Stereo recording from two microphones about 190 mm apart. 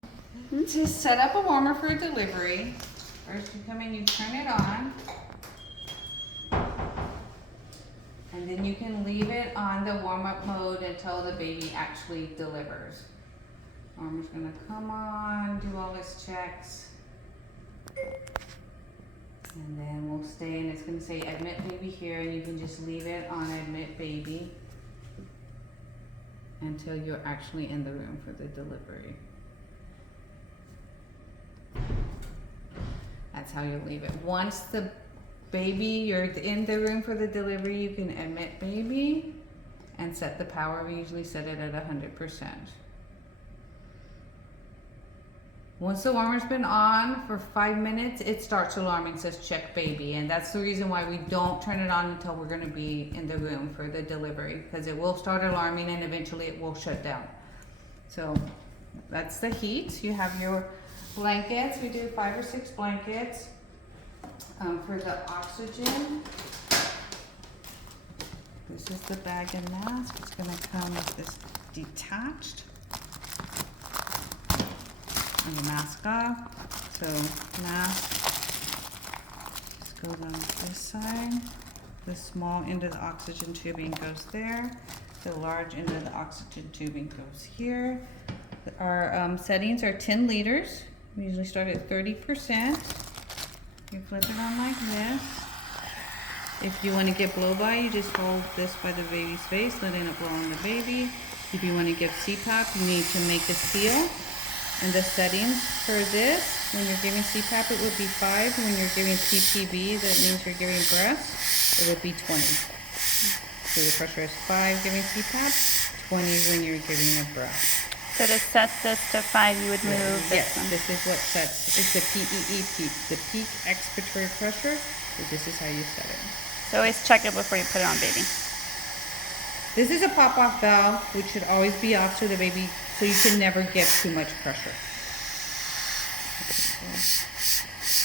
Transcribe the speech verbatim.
To set up a warmer for delivery, first you come in, you turn it on, and then you can leave it on the warm-up mode until the baby actually delivers. Warmer's gonna come on, do all its checks, and then we'll stay, and it's gonna say admit baby here, and you can just leave it on admit baby until you're actually in the room for the delivery. That's how you leave it. Once the baby, you're in the room for the delivery, you can admit baby and set the power. We usually set it at one hundred percent. Once the warmer's been on for five minutes, it starts alarming, says check baby. And that's the reason why we don't turn it on until we're gonna be in the room for the delivery, because it will start alarming and eventually it will shut down. So that's the heat. You have your blankets. We do five or six blankets. Um, for the oxygen, this is the bag and mask. It's gonna come with this detached. And the mask off. So mask just goes on this side. The small end of the oxygen tubing goes there. The large end of the oxygen tubing goes here. Our um, settings are ten liters. We usually start at thirty percent. You flip it on like this. If you want to get blow by, you just hold this by the baby's face, letting it blow on the baby. If you want to give C PAP, you need to make a seal. And the settings for this, when you're giving C PAP, it would be five. When you're giving P P B, that means you're giving breast, it would be twenty. So the pressure is five giving C PAP, twenty when you're giving a breast. So to set this to five, you would move this Yes, one. This is what sets, it's the P E E peak, the peak expiratory pressure, so this is how you set it. So always check it before you put it on baby. This is a pop-off valve, which should always be off to the baby, so you can never give too much pressure.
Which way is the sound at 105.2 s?
35° left (ahead or behind).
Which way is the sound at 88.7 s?
40° left (ahead or behind).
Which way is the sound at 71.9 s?
45° left (ahead or behind).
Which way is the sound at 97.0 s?
45° left (ahead or behind).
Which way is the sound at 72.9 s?
5° right (ahead or behind).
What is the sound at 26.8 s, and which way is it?
A woman's voice, 25° left (ahead or behind).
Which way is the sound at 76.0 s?
45° left (ahead or behind).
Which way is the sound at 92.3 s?
35° left (ahead or behind).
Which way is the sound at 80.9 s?
45° left (ahead or behind).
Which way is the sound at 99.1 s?
45° left (ahead or behind).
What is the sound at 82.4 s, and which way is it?
A woman's voice, 45° left (ahead or behind).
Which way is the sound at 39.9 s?
15° left (ahead or behind).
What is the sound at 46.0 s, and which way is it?
A woman's voice, 15° left (ahead or behind).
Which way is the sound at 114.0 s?
50° left (ahead or behind).